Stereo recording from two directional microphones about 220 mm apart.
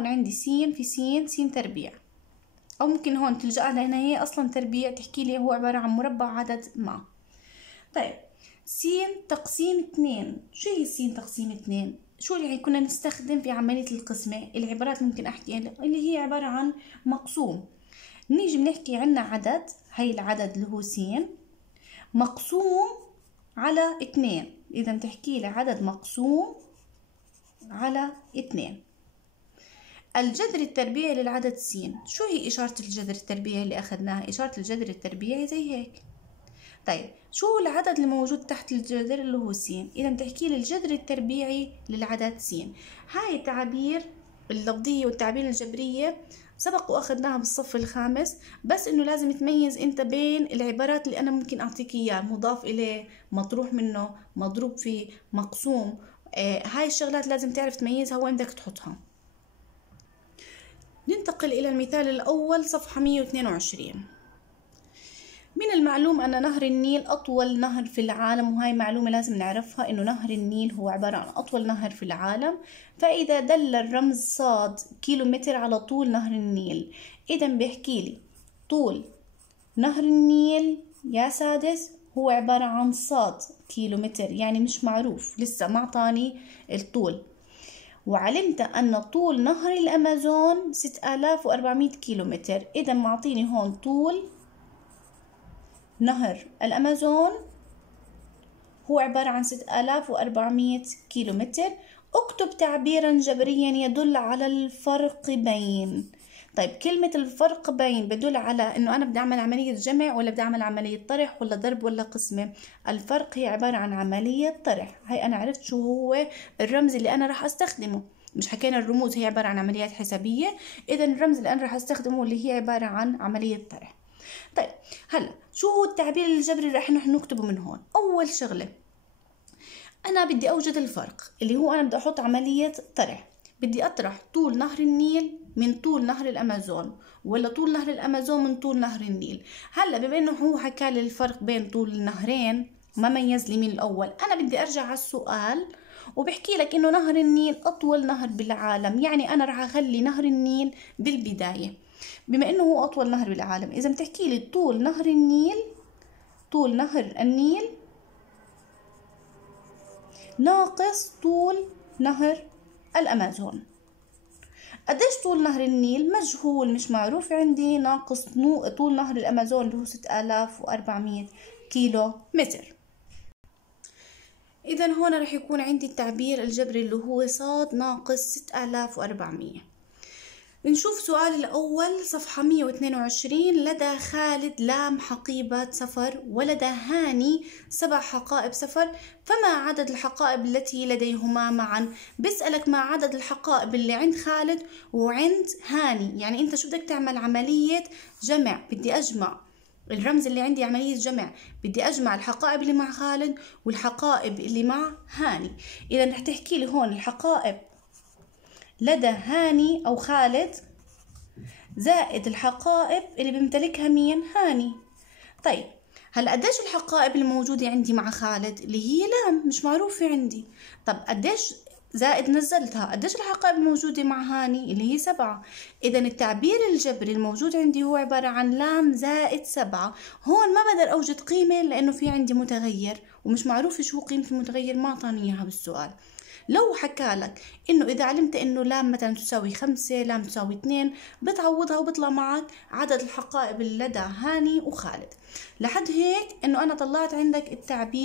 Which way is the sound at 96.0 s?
30° left (ahead or behind).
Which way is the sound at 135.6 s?
50° left (ahead or behind).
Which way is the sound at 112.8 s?
35° left (ahead or behind).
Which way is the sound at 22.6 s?
35° left (ahead or behind).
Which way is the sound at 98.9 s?
30° left (ahead or behind).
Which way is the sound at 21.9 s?
35° left (ahead or behind).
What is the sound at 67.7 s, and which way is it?
A woman's voice, 35° left (ahead or behind).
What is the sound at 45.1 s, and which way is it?
A woman's voice, 55° left (ahead or behind).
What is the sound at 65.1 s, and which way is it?
A woman's voice, 50° left (ahead or behind).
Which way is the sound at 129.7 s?
40° left (ahead or behind).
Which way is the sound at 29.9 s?
45° left (ahead or behind).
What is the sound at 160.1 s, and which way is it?
A woman's voice, 35° left (ahead or behind).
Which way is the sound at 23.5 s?
35° left (ahead or behind).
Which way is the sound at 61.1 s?
50° left (ahead or behind).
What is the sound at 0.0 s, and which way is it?
A woman's voice, 40° left (ahead or behind).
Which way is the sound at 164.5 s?
35° left (ahead or behind).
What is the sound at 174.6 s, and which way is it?
A woman's voice, 50° left (ahead or behind).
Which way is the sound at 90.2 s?
30° left (ahead or behind).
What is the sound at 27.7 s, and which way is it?
A woman's voice, 35° left (ahead or behind).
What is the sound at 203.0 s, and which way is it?
A woman's voice, 50° left (ahead or behind).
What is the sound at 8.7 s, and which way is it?
A woman's voice, 40° left (ahead or behind).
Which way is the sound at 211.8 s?
35° left (ahead or behind).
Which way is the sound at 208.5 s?
35° left (ahead or behind).